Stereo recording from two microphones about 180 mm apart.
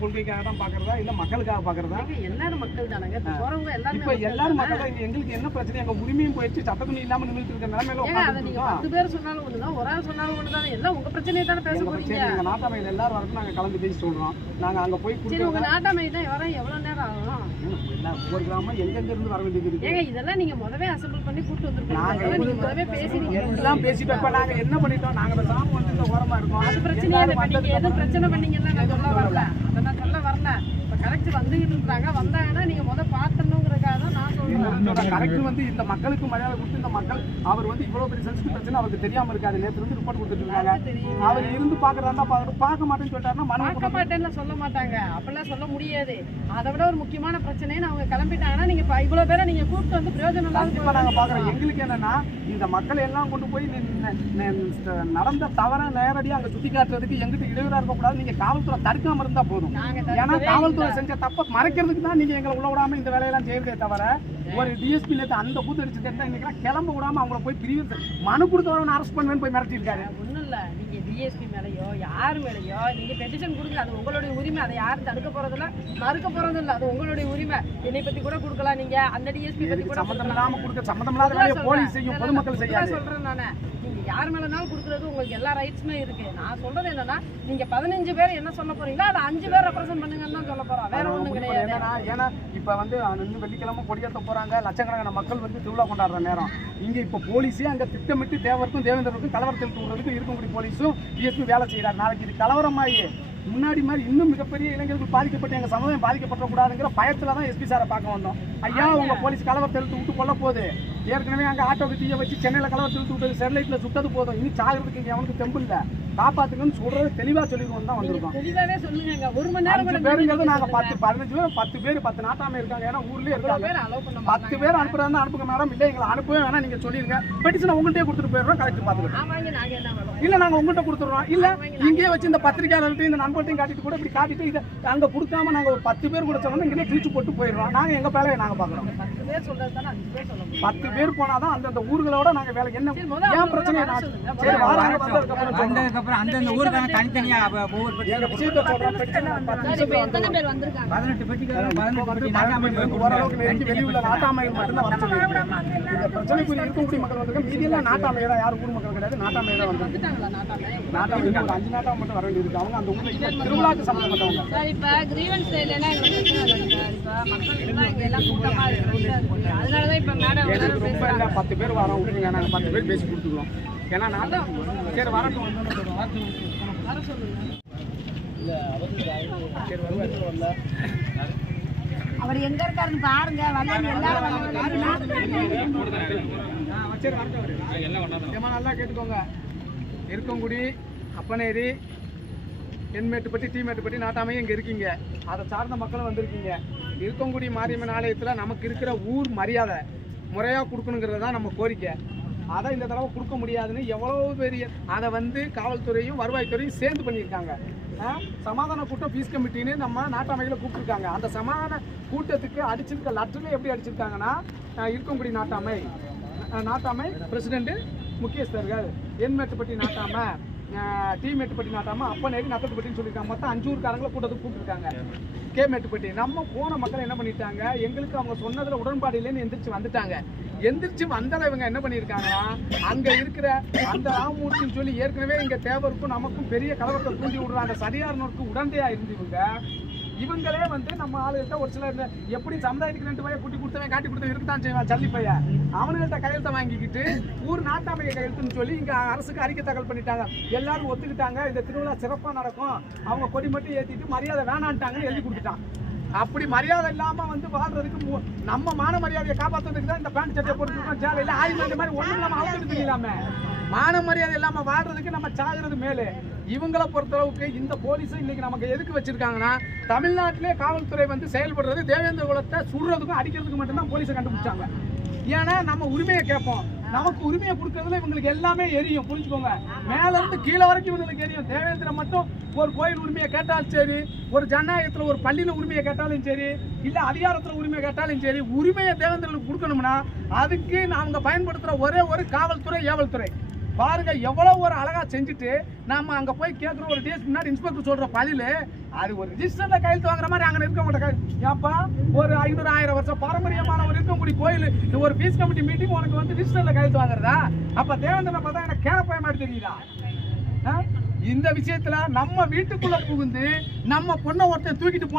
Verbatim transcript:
கொள்கைக்காக தான் பாக்குறதா இல்ல மக்களுக்காக பாக்குறதா? எல்லாரும் மக்கள் தானங்க. போறவங்க எல்லாரும் இப்ப எல்லாரும் மக்கள் தான். எங்களுக்கு என்ன பிரச்சனை? எங்க உரிமையும் போயிடுச்சு, சட்டத்துணி இல்லாம நின்னுட்டு இருக்க நிலைமையில உட்கார்ந்து நீங்க பத்து பேர் சொன்னாலும் ஒண்ணுதான், ஒரு ஆள் சொன்னாலும் ஒண்ணுதான். எல்லாம் உங்க பிரச்சனையை தானே பேச போறீங்க. எங்க நாட்டாமையில எல்லாரும் வரணும், நாங்க கலந்து பேசி சொல்றோம். நாங்க அங்க போய் சரி உங்க நாட்டாமையில வர எவ்வளவு நேரம் ஆகும்? ஒரு கிராமம் எங்க எங்க இருந்து வர வேண்டியது இருக்கு. ஏங்க இதெல்லாம் நீங்க முதவே அசெம்பிள் பண்ணி கூட்டி வந்திருக்கீங்க. நீங்க முதவே பேசினீங்க, எல்லாம் பேசிட்டு இப்ப நாங்க என்ன பண்ணிட்டோம்? நாங்க அந்த சாம வந்து இந்த ஓரமா இருக்கோம். அது பிரச்சனையே இல்ல. நீங்க எது பிரச்சனை பண்ணீங்கன்னா நான் சொல்ல வரல, அத நான் சொல்ல வரல. இப்ப கரெக்ட் வந்துகிட்டு இருக்காங்க, வந்தாங்கன்னா நீங்க முத பாத்தணும்ங்கறதுக்காக தான் நான் சொல்றேன். கரெக்ட் வந்து இந்த மக்களுக்கு மரியாதை கொடுத்து இந்த மக்கள் அவர் வந்து இவ்வளவு பெரிய சென்சிட்டிவ் பிரச்சனை அவருக்கு தெரியாம இருக்காது. நேத்து வந்து ரிப்போர்ட் கொடுத்துட்டு இருக்காங்க. அவர் இருந்து பாக்குறதா பார்க்க மாட்டேன்னு சொல்லிட்டாருன்னா பார்க்க மாட்டேன்னு சொல்ல மாட்டாங்க. அப்படிலாம் சொல்ல முடியாது. அதை விட ஒரு முக்கியமான பிரச்சனைன்னு அவங்க கிளம்பிட்டாங்கன்னா நீங்க இவ்வளவு பேரை நீங்க கூப்பிட்டு வந்து பிரயோஜனம் இல்லாம நாங்க பாக்குறோம். எங்களுக்கு என்னன்னா இந்த மக்களை எல்லாம் கொண்டு போய் நடந்த தவற நேரடியாக அங்க சுத்தி காட்டுறதுக்கு எங்கிட்ட இடையூறா இருக்கக்கூடாது. நீங்க காவல்துறை தடுக்காம இருந்தா போதும். ஏன்னா காவல்துறை செஞ்ச தப்ப மறைக்கிறதுக்கு தான் நீங்க எங்களை உள்ள விடாம இந்த வேலையெல்லாம் செய்யறதே தவிர ஒரு டிஎஸ்பி நேற்று அந்த கூத்து அடிச்சுட்டு இன்னைக்கு கிளம்ப விடாம அவங்கள போய் பிரிவு மனு கொடுத்தவரை அரெஸ்ட் பண்ணுவேன்னு போய் மிரட்டிருக்காரு. ஒன்றும் இல்லை, நீங்க டிஎஸ்பி மேலேயோ யார் மேலேயோ நீங்க பெட்டிஷன் கொடுங்க, அது உங்களுடைய உரிமை. அதை யாரும் தடுக்க போறதில்ல, மறுக்க போறது இல்லை. அது உங்களுடைய உரிமை. என்னை பத்தி கூட கொடுக்கலாம். நீங்க அந்த டிஎஸ்பி பத்தி கூட சம்மந்தம் இல்லாம கொடுக்க சம்மந்தம் இல்லாத வேலையை போலீஸ் செய்யும், பொதுமக்கள் செய்யாது சொல்றேன் நானே. நீங்க யார் மேலனாலும் கொடுக்கறது உங்களுக்கு எல்லா ரைட்ஸுமே இருக்கு. நான் சொல்றது என்னன்னா நீங்க பதினஞ்சு பேர் என்ன சொல்ல போறீங்களோ அதை அஞ்சு பேர் ரெப்ரசென்ட் பண்ணுங்கன்னு தான் சொல்ல போறோம். வேற ஒண்ணும் கிடையாது. ஏன்னா இப்ப வந்து இன்னும் வெள்ளிக்கிழமை கொடியேற்ற போறாங்க, லட்சக்கணக்கான மக்கள் வந்து திருவிழா கொண்டாடுற நேரம். இங்க இப்ப போலீஸே அங்க திட்டமிட்டு தேவருக்கும் தேவேந்திரருக்கும் கலவரத்தில் தூண்டுறதுக்கு இருக்கக்கூடிய போலீஸும் டிஎஸ்பி வேலை செய்யறாரு. நாளைக்கு இது கலவரமாயி முன்னாடி மாதிரி இன்னும் மிகப்பெரிய இளைஞர்கள் பாதிக்கப்பட்டு எங்க சமுதாயம் பாதிக்கப்படக்கூடாதுங்கிற பயத்துல தான் எஸ்பி சாரை பார்க்க வந்தோம். ஐயா உங்க போலீஸ் கலவரத்தை எடுத்து விட்டு கொள்ள போகுது. ஏற்கனவே அங்க ஆட்டோக்கு தீய வச்சு சென்னையில கலவரத்தை எடுத்து விட்டது, ஸ்டெர்லைட்ல சுட்டது போதும். இனி சாகிறதுக்கு இங்க அவனுக்கு தெம்பு இல்ல. காப்பாத்துக்குன்னு சொல்றது தெளிவா சொல்லிடுவோம் தான் வந்திருக்கோம். தெளிவாவே சொல்லுங்க. ஒரு மணி நேரம் பேருங்கிறது நாங்க பத்து பதினஞ்சு பேர் பத்து பேர் பத்து நாட்டாம இருக்காங்க. ஏன்னா ஊர்லயே இருக்காங்க. பத்து பேர் அனுப்புறதா அனுப்புங்க மேடம். இல்ல எங்களை அனுப்பவே வேணா நீங்க சொல்லிருங்க. பெட்டிஷன் உங்கள்கிட்டயே கொடுத்துட்டு போயிடுறோம். கலெக்டர் பாத்துக்கிறோம். இல்ல நாங்க உங்கள்கிட்ட கொடுத்துடுறோம். இல்ல இங்கேயே வச்சு இந்த பத்திரிகையாளர்கிட்ட இந்த நண்பர்களையும் காட்டிட்டு கூட இப்படி காட்டிட்டு இதை அங்க கொடுக்காம நாங்க ஒரு பத்து பேர் கூட சொன்னா இங்கே கிழிச்சு போட்டு போயிடுறோம். நாங்க எங்க வேலையை நாங்க பாக்குறோம். பத்து பேர் போனாதான் அந்தந்த ஊர்களோட நாங்க வேலை என்ன ஏன் பிரச்சனை அந்தந்த ஊருக்கான தனித்தனியா ஒவ்வொரு விஷயத்தை சொல்றோம். பதினெட்டு பெட்டிகள் ஓரளவுக்கு வெளியுள்ள நாட்டாமைகள் மட்டும்தான் வர சொல்லியிருக்காங்க. இந்த பிரச்சனைக்குரிய இருக்கக்கூடிய மக்கள் வந்து மீதியெல்லாம் நாட்டாமை தான். யாரும் ஊர் மக்கள் கிடையாது. நாட்டாமை தான் வந்து நாட்டாமை ஒரு அஞ்சு நாட்டாமை மட்டும் வர வேண்டியது இருக்கு. அவங்க அந்த ஊர்ல திருவிழாக்கு சம்பந்தப்பட்டவங்க. சார் இப்ப கிரீவன்ஸ் இல்லைன்னா எங்களுக்கு அதனாலதான் இப்ப மேடம் ரொம்ப பத்து பேர் வரோம் விட்டுருங்க. நாங்க பத்து பேர் பேசி கொடுத்துக்கிறோம். ஏன்னா நான் சரி வரட்டும் வர சொல்லுங்க. அவர் எங்க இருக்காருன்னு பாருங்க. வல்லன் எல்லாரும் நல்லா கேட்டுக்கோங்க. இருக்கங்குடி, அப்பனேரி, தென்மேட்டுப்பட்டி, தீமேட்டுப்பட்டி, நாட்டாமையும் இங்கே இருக்கீங்க. அதை சார்ந்த மக்களும் வந்திருக்கீங்க. இருக்கங்குடி மாரியம்மன் ஆலயத்தில் நமக்கு இருக்கிற ஊர் மரியாதை முறையாக கொடுக்கணுங்கிறது தான் நம்ம கோரிக்கை. அதை இந்த தடவை கொடுக்க முடியாதுன்னு எவ்வளோ பெரிய அதை வந்து காவல்துறையும் வருவாய்த்துறையும் சேர்ந்து பண்ணியிருக்காங்க. சமாதான கூட்டம் பீஸ் கமிட்டின்னு நம்ம நாட்டாமைகளை கூப்பிட்டுருக்காங்க. அந்த சமாதான கூட்டத்துக்கு அடிச்சிருக்க லெட்டரில் எப்படி அடிச்சிருக்காங்கன்னா, இருக்கங்குடி நாட்டாமை நாட்டாமை பிரசிடென்ட்டு முக்கியஸ்தர்கள், என்மேட்டுப்பட்டி நாட்டாமை, டி மேட்டுப்பட்டி நாட்டாம, அப்பனேரி, நத்தத்துப்பட்டின்னு சொல்லியிருக்காங்க. மொத்தம் அஞ்சூர்காரங்களை கூட்டத்துக்கு கூப்பிட்டுருக்காங்க. கே மேட்டுப்பட்டி நம்ம போன மக்கள் என்ன பண்ணிட்டாங்க, எங்களுக்கு அவங்க சொன்னதில் உடன்பாடு இல்லைன்னு எந்திரிச்சு வந்துட்டாங்க. எந்திரிச்சு வந்தால இவங்க என்ன பண்ணியிருக்காங்கன்னா, அங்கே இருக்கிற அந்த ராமமூர்த்தின்னு சொல்லி ஏற்கனவே இங்கே தேவருக்கும் நமக்கும் பெரிய கலவரத்தை தூண்டி விடுறாங்க. சரியானவருக்கு உடந்தையாக இருந்து இவங்க இவங்களே வந்து நம்ம ஆளுகிட்ட ஒரு சில எப்படி சமுதாயத்துக்கு ரெண்டு பையன் குட்டி கொடுத்தவன் காட்டி கொடுத்தவன் இருக்குதான் செய்வான் ஜல்லி பையன், அவனுங்கள்ட்ட கையெழுத்தை வாங்கிக்கிட்டு ஊர் நாட்டாமைய கையெழுத்துன்னு சொல்லி இங்கே அரசுக்கு அறிக்கை தகவல் பண்ணிட்டாங்க. எல்லாரும் ஒத்துக்கிட்டாங்க, இந்த திருவிழா சிறப்பாக நடக்கும், அவங்க கொடி மட்டும் ஏற்றிட்டு மரியாதை வேணான்ட்டாங்கன்னு எழுதி கொடுத்துட்டான். அப்படி மரியாதை இல்லாமல் வந்து வாழ்றதுக்கு நம்ம மான மரியாதையை காப்பாற்றுறதுக்கு தான் இந்த பேண்ட் சட்டையை போட்டுருக்கோம். சேலையில் ஆயுதம் மாதிரி ஒன்றும் இல்லாமல் அவுத்துட்டு இல்லாமல் மான மரியாதை இல்லாமல் வாழ்றதுக்கு நம்ம சாகிறது மேலே. இவங்களை பொறுத்தளவுக்கு இந்த போலீஸை இன்னைக்கு நமக்கு எதுக்கு வச்சிருக்காங்கன்னா, தமிழ்நாட்டிலே காவல்துறை வந்து செயல்படுறது தேவேந்திர குலத்தை சுடுறதுக்கும் அடிக்கிறதுக்கு மட்டும்தான் போலீஸை கண்டுபிடிச்சாங்க. ஏன்னா நம்ம உரிமையை கேட்போம், நமக்கு உரிமையை கொடுக்கறதுல இவங்களுக்கு எல்லாமே எரியும். புரிஞ்சுக்கோங்க, மேல இருந்து கீழே வரைக்கும் இவங்களுக்கு எரியும். தேவேந்திர மட்டும் ஒரு கோயில் உரிமையை கேட்டாலும் சரி, ஒரு ஜனநாயகத்தில் ஒரு பள்ளியில உரிமையை கேட்டாலும் சரி, இல்லை அதிகாரத்தில் உரிமையை கேட்டாலும் சரி, உரிமையை தேவேந்திரனுக்கு கொடுக்கணும்னா அதுக்கு நாங்கள் பயன்படுத்துகிற ஒரே ஒரு காவல்துறை, ஏவல்துறை. பாருங்க எவ்வளவு ஒரு அழகா செஞ்சுட்டு நம்ம அங்க போய் கேட்குற ஒரு டேஸ் முன்னாடி இன்ஸ்பெக்டர் சொல்ற பதில் அது ஒரு ரிஜிஸ்டர்ல கையெழுத்து வாங்குற மாதிரி அங்கே இருக்க மாட்டேன். ஏப்பா ஒரு ஐநூறு ஆயிரம் வருஷம் பாரம்பரியமான ஒரு இருக்கக்கூடிய கோயில் ஒரு பீஸ் கமிட்டி மீட்டிங் உனக்கு வந்து ரிஜிஸ்டர்ல கையெழுத்து வாங்குறதா? அப்ப தேவேந்திரனை பார்த்தா எனக்கு கேரப்பாய மாதிரி தெரியுதா? இந்த விஷயத்துல நம்ம வீட்டுக்குள்ள புகுந்து நம்ம பொண்ணை ஒருத்தர் தூக்கிட்டு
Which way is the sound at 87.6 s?
10° right (ahead or behind).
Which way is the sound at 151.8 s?
20° left (ahead or behind).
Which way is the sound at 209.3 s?
5° left (ahead or behind).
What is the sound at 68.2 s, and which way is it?
A man's voice, 10° left (ahead or behind).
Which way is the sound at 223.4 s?
10° left (ahead or behind).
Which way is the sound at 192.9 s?
Centre (ahead or behind).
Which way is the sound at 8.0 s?
15° right (ahead or behind).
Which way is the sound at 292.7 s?
5° left (ahead or behind).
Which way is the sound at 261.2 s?
Centre (ahead or behind).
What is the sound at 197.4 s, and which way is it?
Speech, 5° right (ahead or behind).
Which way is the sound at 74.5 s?
5° right (ahead or behind).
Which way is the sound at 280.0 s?
20° left (ahead or behind).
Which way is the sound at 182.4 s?
20° left (ahead or behind).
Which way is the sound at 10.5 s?
15° right (ahead or behind).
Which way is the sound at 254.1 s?
10° right (ahead or behind).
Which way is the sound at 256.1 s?
5° right (ahead or behind).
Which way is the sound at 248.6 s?
10° right (ahead or behind).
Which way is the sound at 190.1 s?
Centre (ahead or behind).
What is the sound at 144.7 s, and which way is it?
Speech, 15° left (ahead or behind).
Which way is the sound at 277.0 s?
25° left (ahead or behind).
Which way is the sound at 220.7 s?
5° left (ahead or behind).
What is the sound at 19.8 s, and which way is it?
Speech, 10° right (ahead or behind).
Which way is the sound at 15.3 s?
15° right (ahead or behind).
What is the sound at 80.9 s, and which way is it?
A man's voice, 15° left (ahead or behind).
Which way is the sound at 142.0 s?
10° left (ahead or behind).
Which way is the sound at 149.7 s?
20° right (ahead or behind).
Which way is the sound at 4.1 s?
15° left (ahead or behind).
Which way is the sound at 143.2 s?
15° right (ahead or behind).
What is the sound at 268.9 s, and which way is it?
Speech, centre (ahead or behind).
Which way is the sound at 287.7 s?
5° left (ahead or behind).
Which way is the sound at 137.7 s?
20° left (ahead or behind).